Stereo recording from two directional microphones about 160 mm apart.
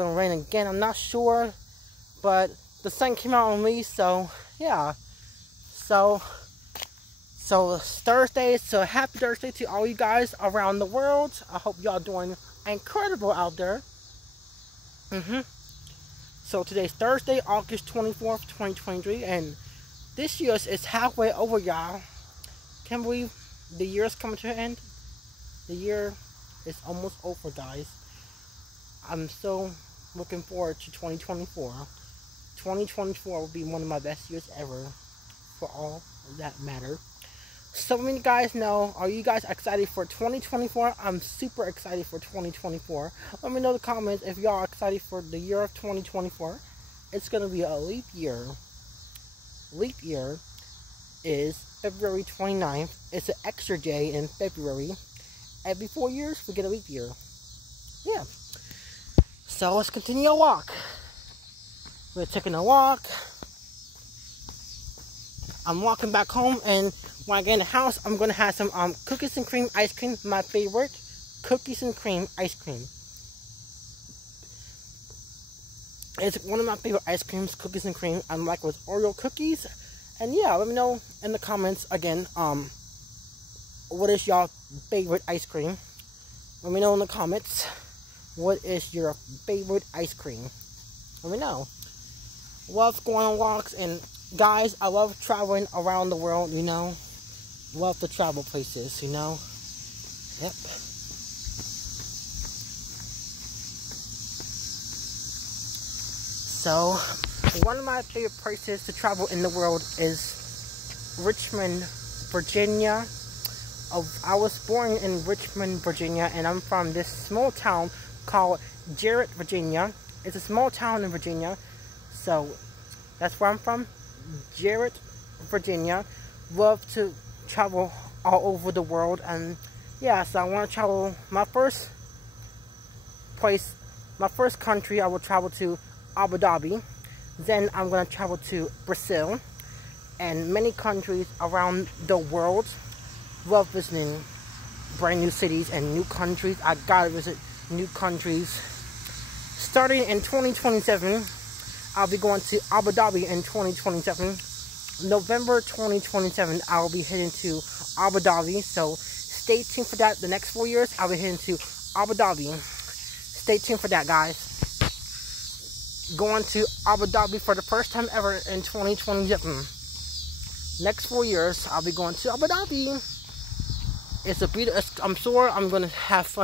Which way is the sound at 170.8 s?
25° right (ahead or behind).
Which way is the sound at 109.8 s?
20° right (ahead or behind).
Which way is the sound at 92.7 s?
35° right (ahead or behind).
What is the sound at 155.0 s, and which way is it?
Cricket, 15° right (ahead or behind).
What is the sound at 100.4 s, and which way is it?
Speech, 35° right (ahead or behind).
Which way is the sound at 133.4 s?
20° right (ahead or behind).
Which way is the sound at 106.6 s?
20° right (ahead or behind).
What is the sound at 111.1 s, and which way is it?
Speech, 20° right (ahead or behind).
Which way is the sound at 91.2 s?
25° right (ahead or behind).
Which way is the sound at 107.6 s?
20° right (ahead or behind).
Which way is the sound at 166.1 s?
20° right (ahead or behind).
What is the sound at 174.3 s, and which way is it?
Cricket, 25° right (ahead or behind).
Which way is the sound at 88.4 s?
20° right (ahead or behind).